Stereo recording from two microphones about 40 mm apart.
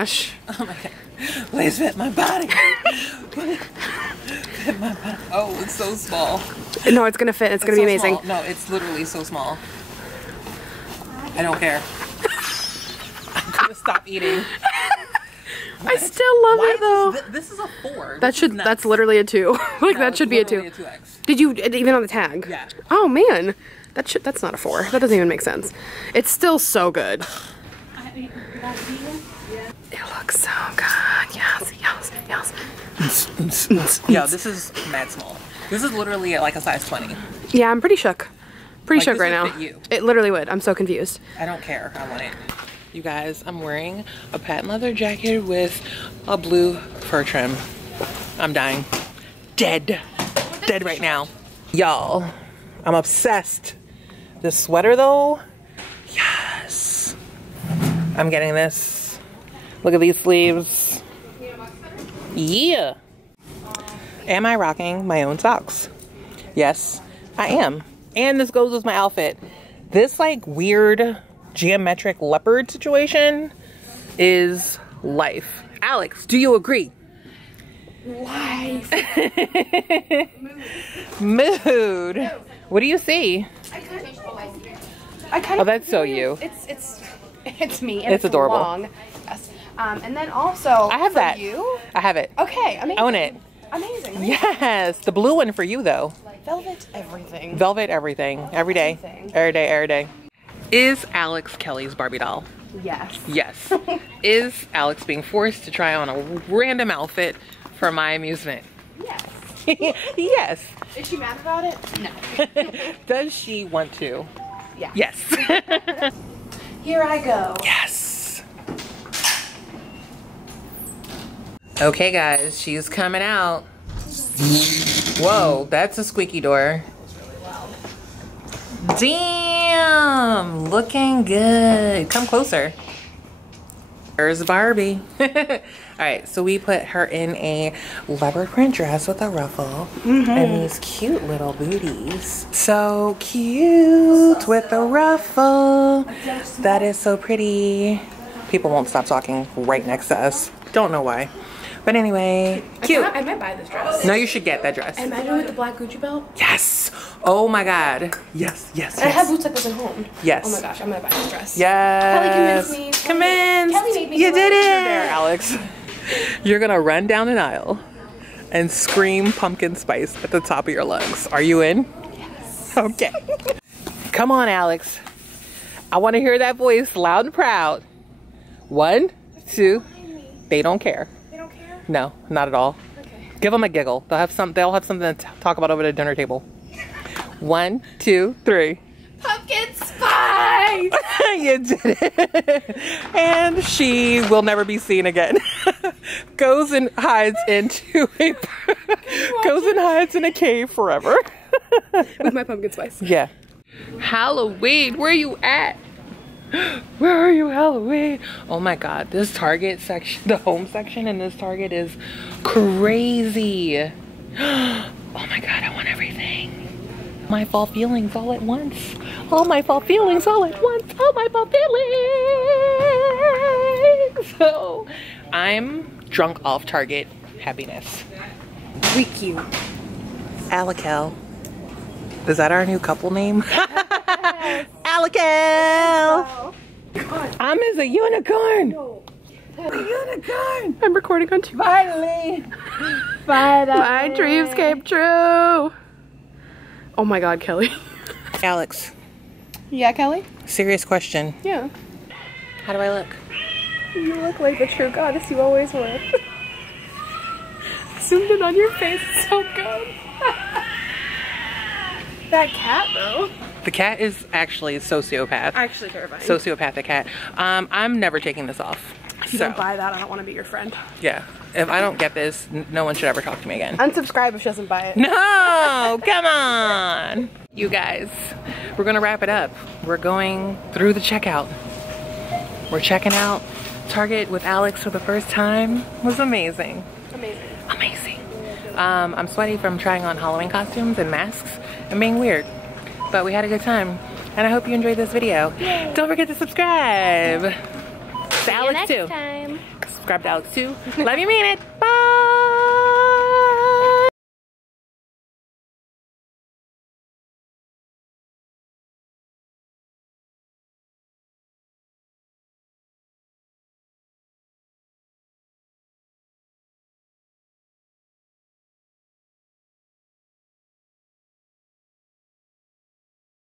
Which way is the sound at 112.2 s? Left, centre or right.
Right.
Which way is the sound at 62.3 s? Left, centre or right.
Centre.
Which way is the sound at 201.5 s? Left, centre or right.
Right.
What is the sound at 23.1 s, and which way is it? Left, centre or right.
Speech, centre.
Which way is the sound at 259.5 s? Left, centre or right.
Left.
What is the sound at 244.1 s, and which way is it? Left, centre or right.
Speech, centre.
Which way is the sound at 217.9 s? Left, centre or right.
Centre.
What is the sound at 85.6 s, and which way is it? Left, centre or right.
A woman's voice, right.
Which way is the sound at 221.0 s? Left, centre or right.
Centre.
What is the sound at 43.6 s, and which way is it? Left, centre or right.
Speech, centre.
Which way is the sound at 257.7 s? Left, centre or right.
Left.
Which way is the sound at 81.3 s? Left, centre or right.
Centre.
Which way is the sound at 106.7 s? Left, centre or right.
Centre.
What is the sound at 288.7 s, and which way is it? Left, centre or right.
Speech, centre.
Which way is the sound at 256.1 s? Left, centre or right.
Left.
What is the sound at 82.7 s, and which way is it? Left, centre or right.
Speech, right.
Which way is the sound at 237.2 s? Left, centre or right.
Right.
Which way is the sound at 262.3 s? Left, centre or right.
Left.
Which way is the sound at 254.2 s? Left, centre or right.
Left.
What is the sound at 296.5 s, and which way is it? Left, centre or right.
Speech, centre.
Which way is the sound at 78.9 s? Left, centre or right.
Right.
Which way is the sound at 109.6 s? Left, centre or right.
Right.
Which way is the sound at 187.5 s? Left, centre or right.
Centre.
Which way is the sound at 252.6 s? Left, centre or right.
Centre.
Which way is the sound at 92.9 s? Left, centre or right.
Right.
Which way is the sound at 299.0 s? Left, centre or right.
Right.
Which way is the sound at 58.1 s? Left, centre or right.
Right.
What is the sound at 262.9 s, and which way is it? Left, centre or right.
Speech, left.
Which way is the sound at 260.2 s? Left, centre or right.
Centre.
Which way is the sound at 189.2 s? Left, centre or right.
Centre.